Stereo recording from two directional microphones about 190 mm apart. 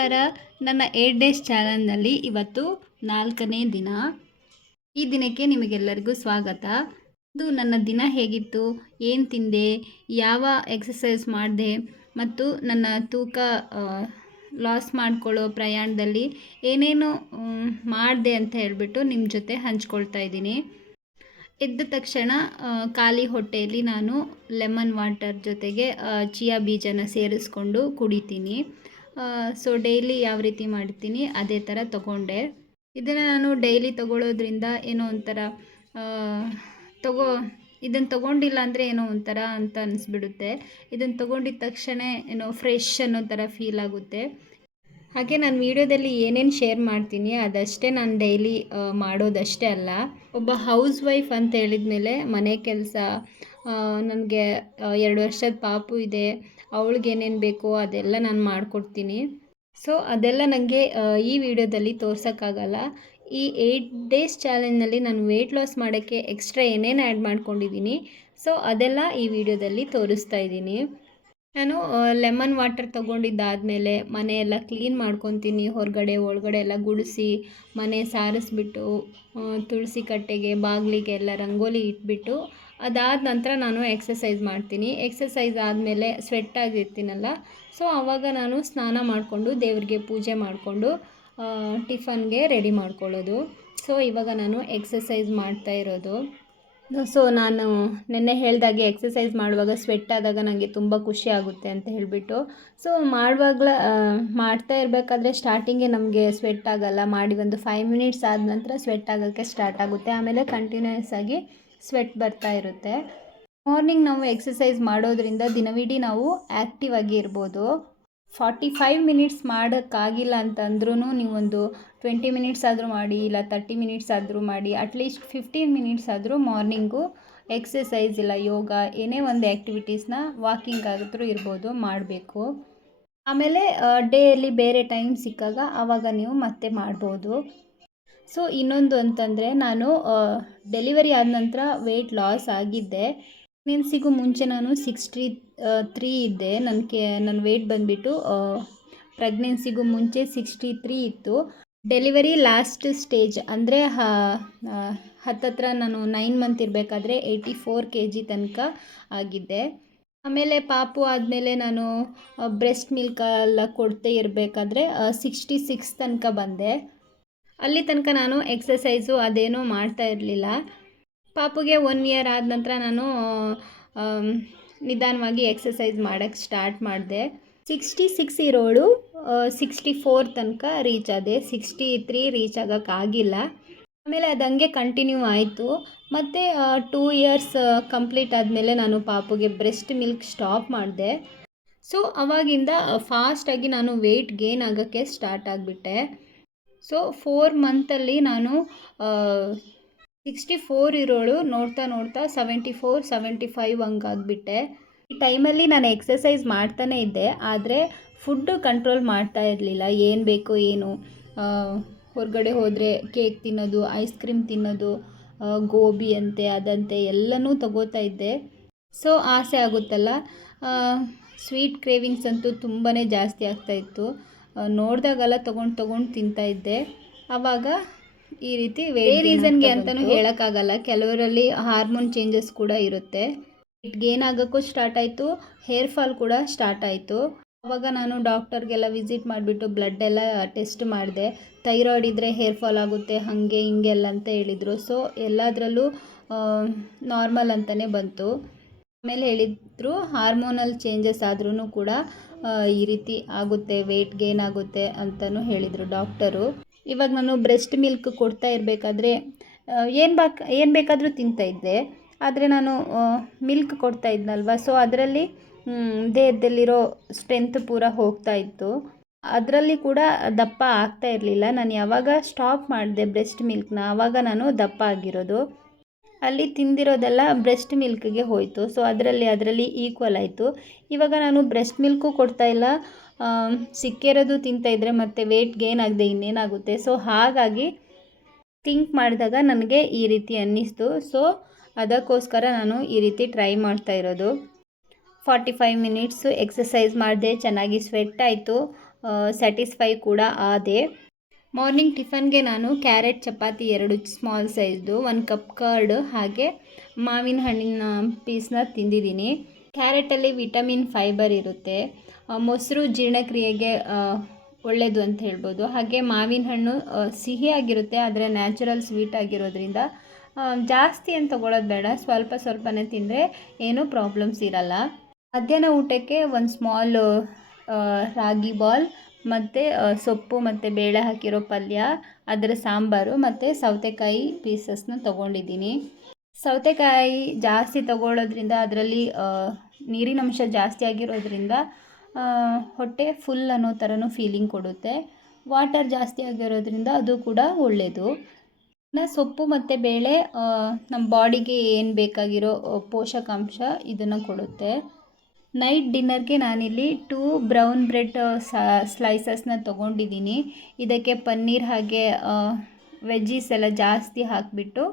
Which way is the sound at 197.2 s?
25° right (ahead or behind).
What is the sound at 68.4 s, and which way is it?
Speech, 35° right (ahead or behind).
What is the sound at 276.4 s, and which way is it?
A woman's voice, 65° left (ahead or behind).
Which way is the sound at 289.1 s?
5° left (ahead or behind).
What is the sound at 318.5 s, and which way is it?
Speech, 5° right (ahead or behind).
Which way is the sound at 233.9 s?
20° left (ahead or behind).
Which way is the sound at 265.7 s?
5° left (ahead or behind).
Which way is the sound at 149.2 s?
5° left (ahead or behind).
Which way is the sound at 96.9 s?
15° left (ahead or behind).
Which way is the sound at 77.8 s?
30° right (ahead or behind).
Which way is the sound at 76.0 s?
55° left (ahead or behind).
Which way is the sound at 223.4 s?
15° left (ahead or behind).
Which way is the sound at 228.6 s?
15° left (ahead or behind).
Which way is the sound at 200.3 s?
15° left (ahead or behind).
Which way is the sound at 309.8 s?
15° left (ahead or behind).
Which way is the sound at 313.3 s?
10° right (ahead or behind).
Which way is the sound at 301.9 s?
20° left (ahead or behind).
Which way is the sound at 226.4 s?
15° left (ahead or behind).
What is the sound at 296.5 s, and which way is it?
A woman's voice, 10° left (ahead or behind).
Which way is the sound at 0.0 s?
45° left (ahead or behind).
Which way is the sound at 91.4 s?
30° right (ahead or behind).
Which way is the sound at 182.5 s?
10° left (ahead or behind).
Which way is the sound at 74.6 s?
10° left (ahead or behind).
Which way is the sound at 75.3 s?
20° left (ahead or behind).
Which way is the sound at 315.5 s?
15° left (ahead or behind).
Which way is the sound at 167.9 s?
15° left (ahead or behind).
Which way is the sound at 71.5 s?
35° right (ahead or behind).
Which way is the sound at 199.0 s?
25° right (ahead or behind).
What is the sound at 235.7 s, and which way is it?
Speech, 15° left (ahead or behind).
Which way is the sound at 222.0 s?
25° right (ahead or behind).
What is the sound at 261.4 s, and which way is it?
Speech, 15° left (ahead or behind).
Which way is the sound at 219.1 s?
25° right (ahead or behind).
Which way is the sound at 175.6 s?
15° left (ahead or behind).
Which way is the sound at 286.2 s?
10° left (ahead or behind).